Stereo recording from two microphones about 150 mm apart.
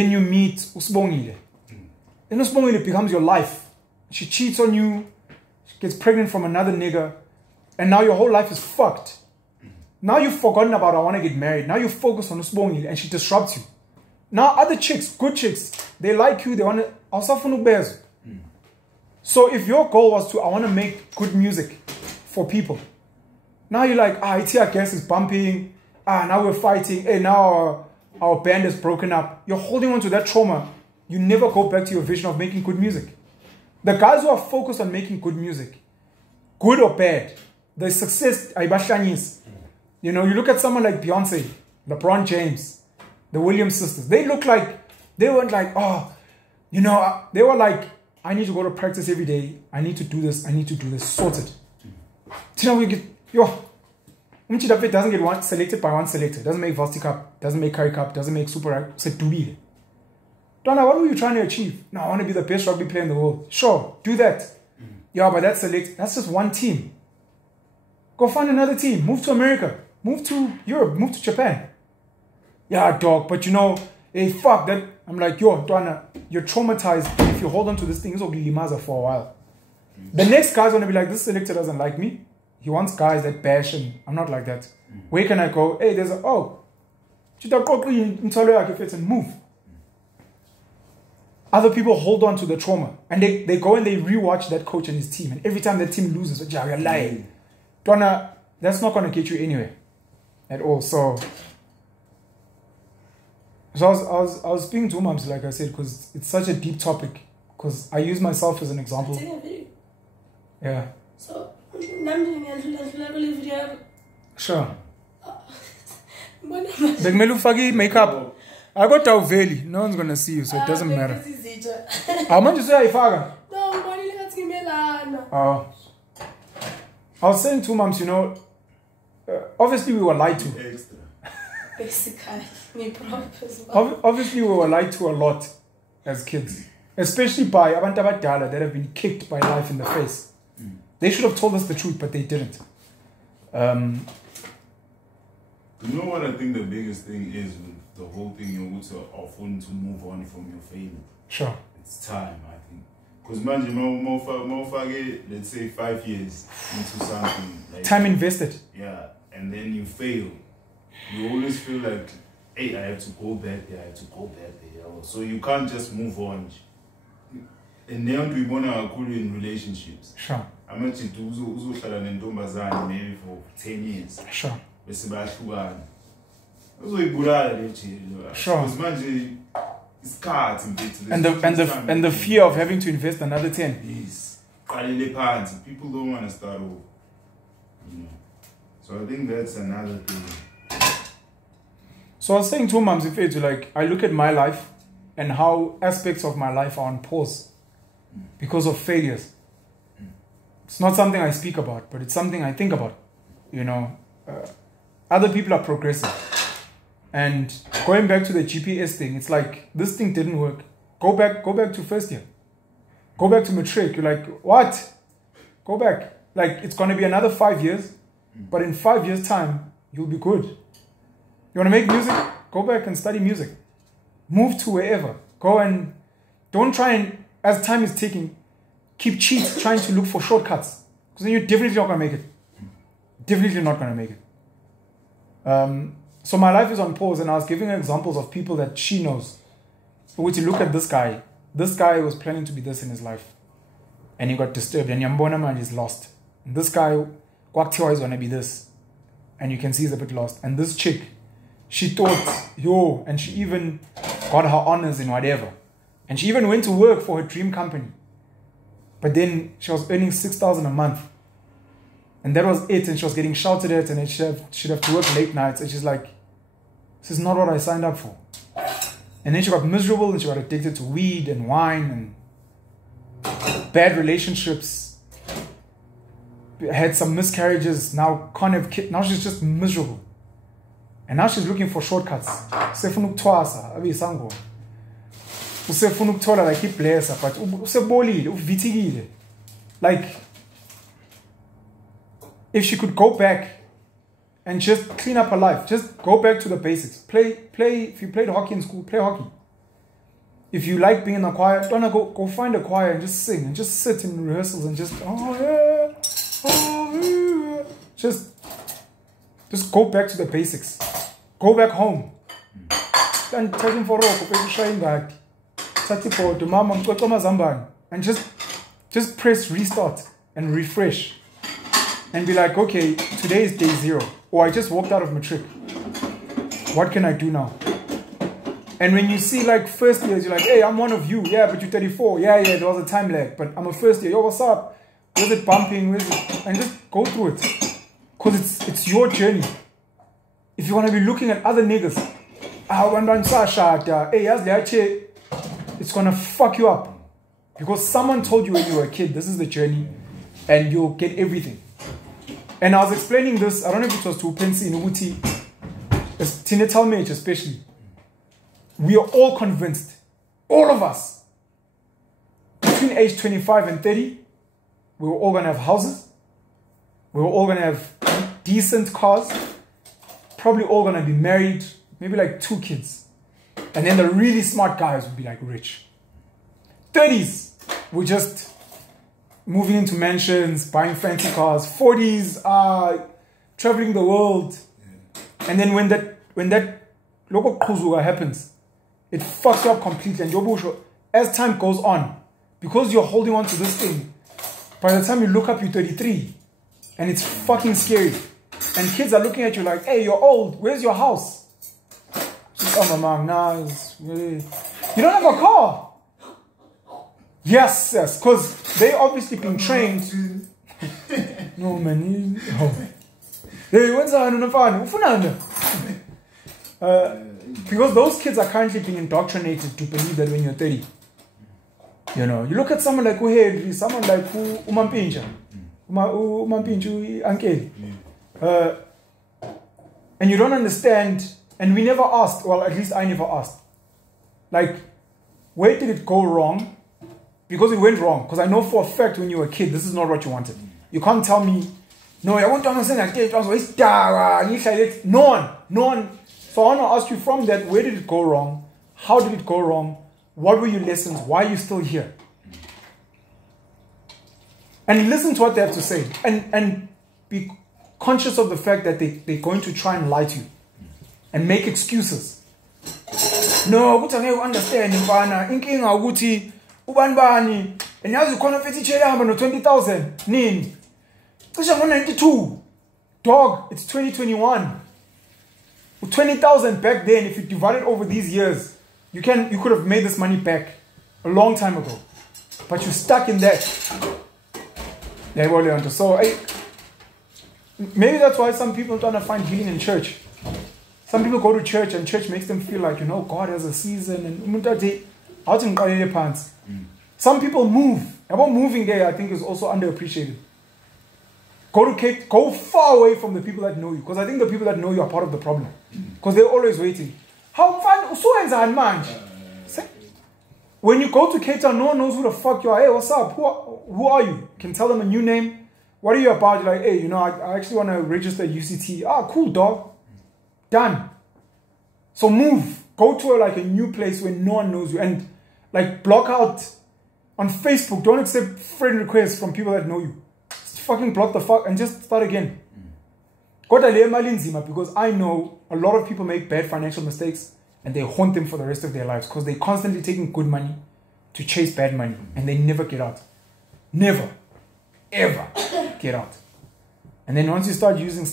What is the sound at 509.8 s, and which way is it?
Speech, 10° left (ahead or behind).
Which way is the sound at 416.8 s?
15° left (ahead or behind).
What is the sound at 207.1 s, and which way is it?
Speech, 10° left (ahead or behind).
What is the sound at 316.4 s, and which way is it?
Speech, 10° left (ahead or behind).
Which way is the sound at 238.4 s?
10° left (ahead or behind).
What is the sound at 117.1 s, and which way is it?
Speech, 10° left (ahead or behind).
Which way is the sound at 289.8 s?
10° left (ahead or behind).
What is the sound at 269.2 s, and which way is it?
Speech, 10° left (ahead or behind).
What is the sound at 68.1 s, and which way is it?
Speech, 10° left (ahead or behind).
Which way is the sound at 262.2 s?
10° left (ahead or behind).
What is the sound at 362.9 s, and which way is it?
Speech, 10° left (ahead or behind).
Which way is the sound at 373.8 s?
10° left (ahead or behind).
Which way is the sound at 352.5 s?
10° left (ahead or behind).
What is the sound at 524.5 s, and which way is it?
Speech, 10° left (ahead or behind).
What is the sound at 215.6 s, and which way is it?
Speech, 10° left (ahead or behind).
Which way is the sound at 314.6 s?
10° left (ahead or behind).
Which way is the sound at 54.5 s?
10° left (ahead or behind).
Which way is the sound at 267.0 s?
10° left (ahead or behind).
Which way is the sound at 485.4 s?
10° left (ahead or behind).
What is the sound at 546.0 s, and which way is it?
Speech, 15° left (ahead or behind).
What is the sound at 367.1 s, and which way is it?
Speech, 10° left (ahead or behind).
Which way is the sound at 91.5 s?
10° left (ahead or behind).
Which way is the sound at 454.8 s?
10° left (ahead or behind).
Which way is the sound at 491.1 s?
10° left (ahead or behind).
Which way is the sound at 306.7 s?
10° left (ahead or behind).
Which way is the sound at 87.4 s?
10° left (ahead or behind).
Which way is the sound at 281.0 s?
10° left (ahead or behind).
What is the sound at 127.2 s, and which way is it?
Speech, 10° left (ahead or behind).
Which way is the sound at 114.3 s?
5° left (ahead or behind).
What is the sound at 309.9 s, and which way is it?
Speech, 10° left (ahead or behind).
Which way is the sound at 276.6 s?
10° left (ahead or behind).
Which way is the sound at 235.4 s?
10° left (ahead or behind).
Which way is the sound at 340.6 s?
10° left (ahead or behind).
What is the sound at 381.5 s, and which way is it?
Speech, 15° left (ahead or behind).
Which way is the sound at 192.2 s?
5° left (ahead or behind).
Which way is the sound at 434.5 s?
10° left (ahead or behind).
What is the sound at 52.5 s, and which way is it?
Speech, 10° left (ahead or behind).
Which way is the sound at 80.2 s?
10° left (ahead or behind).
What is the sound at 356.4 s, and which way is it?
Speech, 10° left (ahead or behind).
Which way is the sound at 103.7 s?
10° left (ahead or behind).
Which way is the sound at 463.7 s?
15° left (ahead or behind).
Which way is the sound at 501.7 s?
15° left (ahead or behind).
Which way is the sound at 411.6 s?
15° left (ahead or behind).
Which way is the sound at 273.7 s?
10° left (ahead or behind).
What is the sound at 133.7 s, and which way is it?
Speech, 5° left (ahead or behind).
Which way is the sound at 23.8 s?
10° left (ahead or behind).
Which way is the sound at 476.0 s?
15° left (ahead or behind).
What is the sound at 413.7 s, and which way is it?
Speech, 15° left (ahead or behind).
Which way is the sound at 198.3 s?
10° left (ahead or behind).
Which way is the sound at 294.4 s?
10° left (ahead or behind).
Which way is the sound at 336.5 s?
10° left (ahead or behind).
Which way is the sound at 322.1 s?
10° left (ahead or behind).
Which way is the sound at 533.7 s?
10° left (ahead or behind).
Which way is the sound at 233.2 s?
10° left (ahead or behind).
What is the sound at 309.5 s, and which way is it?
Speech, 10° left (ahead or behind).